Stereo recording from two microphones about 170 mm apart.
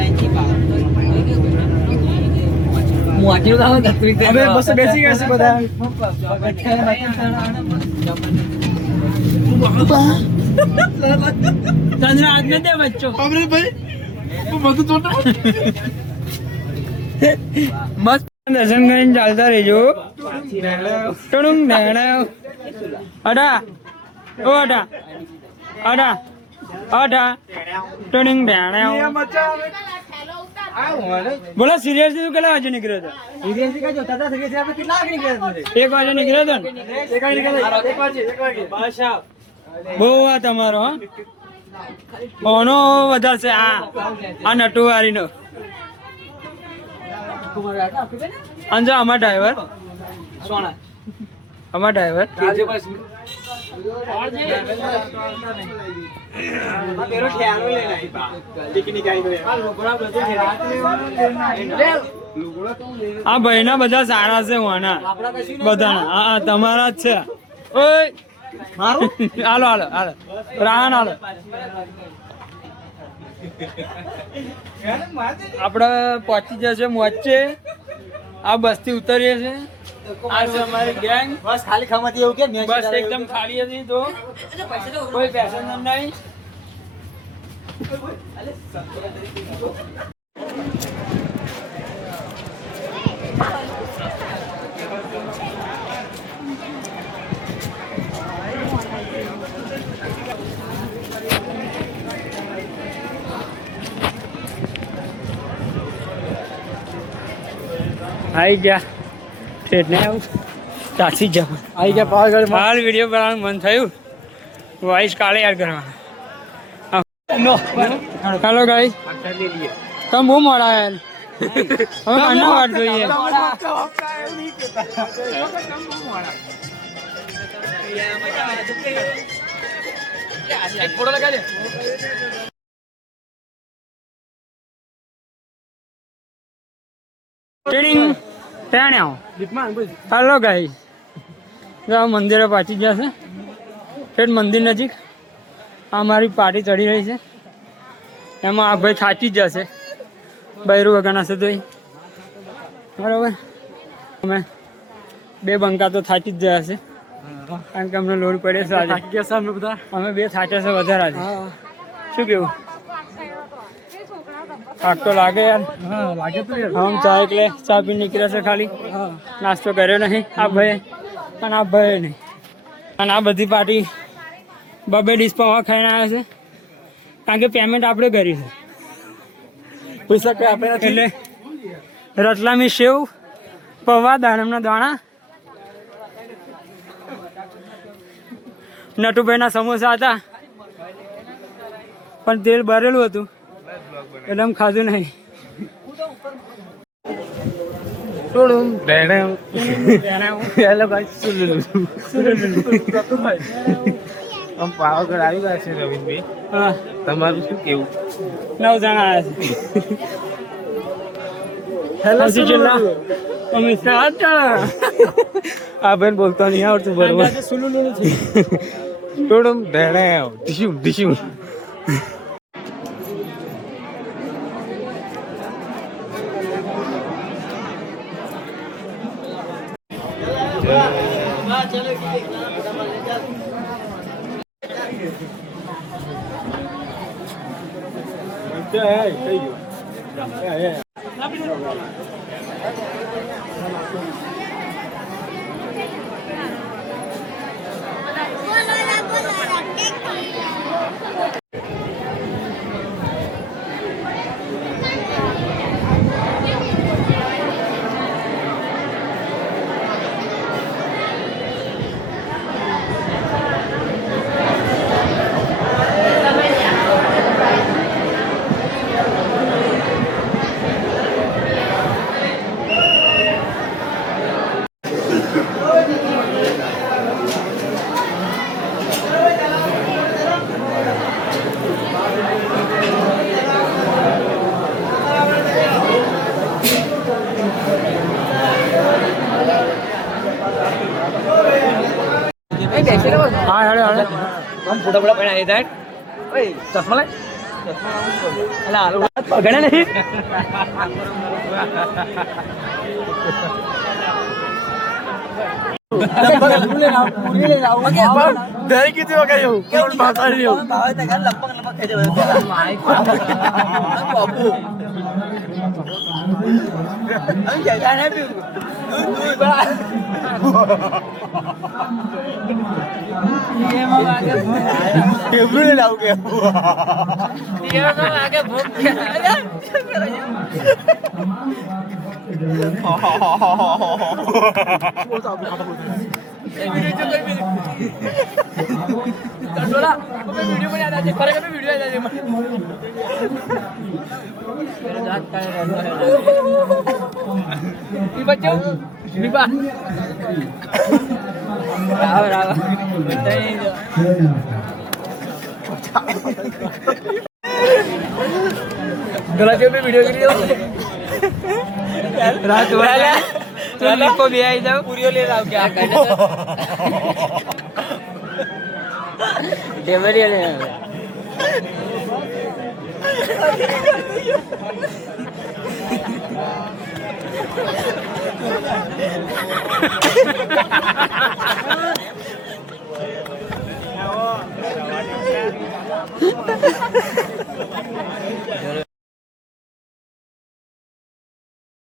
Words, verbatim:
Muacil banget gak Twitter. Ada bahasa basic gak sih pada? चंद्र हाथ में दे बच्चों अमरे भाई वो मत छोटा मस्त दर्शन કરીને ચાલતા રહેજો ટણુંગ નેણા અડા ઓ અડા અડા અડા ટણુંગ નેણા બોલો સિરિયસલી તું કેટલા વાગે નીકળ્યો હતો સિરિયસલી કા જોતા હતા સિરિયસલી આપણે કેટલા વાગે નીકળ્યા હતા એક વાગે નીકળ્યો હતો ને એક વાગે નીકળ્યો એક વાગે એક વાગે ભાષા બહુ આ તમારો હા ઓનો વધારે છે આ આ નટુવારીનો અંજો અમાર ડ્રાઈવર સોના અમાર ડ્રાઈવર કેજે બસ આ તેરો ખ્યાલ લે નહીં બા પિકનિક આવી ગયો આ લોકોડા બધે લે લોકોડા તો આ ભાઈના બધા સારા છે ઓના બધાના હા તમારા જ છે ઓય મારું હાલો હાલો હાલો રાહન હાલો આપણે પહોંચી જશે મોચે આ બસ થી ઉતરીએ છે આ છે અમારી ગેંગ બસ ખાલી ખામાંથી એવું કે બસ એકદમ ખાલી હતી તો કોઈ પેસેન્જર નહીં आई जा ट्रेन ने साथी जमा आई जा पावागढ़ माल वीडियो बनाने मन थયું वॉइस काले यार करवाना नो हेलो गाइस ले लिए तुम वो मोड़ा यार हम अन्ना बात જોઈએ एक फोटो लगा दे ट्रेनिंग हेलो गाइस मंदिर पहुंची गया છે फिर मंदिर नजीक हमारी पार्टी चढ़ी रही है एम आ भाई थाची ज जैसे बैरू वगैरह से तो बराबर हमें बे बंका तो थाची ज जैसे कारण के हमने लोड पड़े से आज कैसा हमें बता हमें बे थाचा से વધારે आज શું કેવું आग तो लागे यार हाँ लागे तो यार हम चाय के लिए चाय पी निकले से खाली हाँ नाश्तो કર્યો नहीं आप भाई અને આ ભાઈ નહીં અને આ બધી પાર્ટી બબે ડીશ પૌવા ખાઈને આવ્યા છે કારણ કે પેમેન્ટ આપણે કરી છે પૈસા કે આપણે એટલે રતલામી સેવ પૌવા દાડમના દાણા નટુભાઈના સમોસા હતા પણ તેલ ભરેલું હતું એટલે એમ ખાધું નહીં પાવાગઢ આવી ગયા છે રવિનભાઈ. હા, તમારું શું કેવું? નવ જણા આવ્યા છે. અમે સાત જણા. આ બેન બોલતા નહીં આવડતું બરોબર. ટોડમ ધેડાવ ટીશ્યુ ટીશ્યુ. हाँ हड़े हड़े हम फुटा फुटा पहना था ओए चश्मा ले चश्मा अला पकड़े नहीं ले ना पूरी ले ना ओके दही कितनी हो गई हो क्या बात आ रही हो बात है यार लपक लपक खेले माय बाबू हम क्या है भी ये मग आगे टेबल लाओ के ये मग आगे भूख के कंट्रोला वीडियो बना दे करे के वीडियो आ जाए मेरे दांत का ये बच्चों निभा राव राव बताइए गलत में वीडियो गिरी रात वाला चलो को भी आई जाओ पूरी ले लाओ क्या करना डेमरी ले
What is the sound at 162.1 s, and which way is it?
A man's voice, 15° left (ahead or behind).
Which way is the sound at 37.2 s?
25° left (ahead or behind).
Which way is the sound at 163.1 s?
Centre (ahead or behind).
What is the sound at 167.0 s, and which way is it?
A man's voice, 25° left (ahead or behind).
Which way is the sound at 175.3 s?
55° left (ahead or behind).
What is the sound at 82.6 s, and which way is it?
A woman's voice, 10° left (ahead or behind).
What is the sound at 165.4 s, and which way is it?
A man's voice, 20° left (ahead or behind).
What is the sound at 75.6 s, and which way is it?
A woman's voice, 5° left (ahead or behind).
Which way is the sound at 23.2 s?
30° left (ahead or behind).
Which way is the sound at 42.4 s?
30° left (ahead or behind).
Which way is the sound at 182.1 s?
10° left (ahead or behind).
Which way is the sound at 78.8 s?
5° right (ahead or behind).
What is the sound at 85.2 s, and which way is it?
A woman's voice, 10° left (ahead or behind).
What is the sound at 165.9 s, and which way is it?
A man's voice, 5° right (ahead or behind).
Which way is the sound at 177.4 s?
50° left (ahead or behind).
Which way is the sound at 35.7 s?
50° left (ahead or behind).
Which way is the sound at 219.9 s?
20° left (ahead or behind).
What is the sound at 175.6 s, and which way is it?
A man's voice, 30° left (ahead or behind).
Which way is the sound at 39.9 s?
60° left (ahead or behind).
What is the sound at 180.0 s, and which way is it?
Speech, 30° left (ahead or behind).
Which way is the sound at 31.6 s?
40° left (ahead or behind).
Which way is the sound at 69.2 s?
30° left (ahead or behind).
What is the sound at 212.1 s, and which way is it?
A man's voice, 30° left (ahead or behind).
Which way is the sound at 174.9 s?
40° left (ahead or behind).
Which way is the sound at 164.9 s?
10° left (ahead or behind).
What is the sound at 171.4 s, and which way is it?
A man's voice, 20° left (ahead or behind).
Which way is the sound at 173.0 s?
5° left (ahead or behind).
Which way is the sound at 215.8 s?
5° left (ahead or behind).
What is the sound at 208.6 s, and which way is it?
A man's voice, 10° right (ahead or behind).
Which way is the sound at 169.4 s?
5° left (ahead or behind).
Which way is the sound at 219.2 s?
10° left (ahead or behind).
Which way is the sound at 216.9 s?
30° left (ahead or behind).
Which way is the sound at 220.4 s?
Centre (ahead or behind).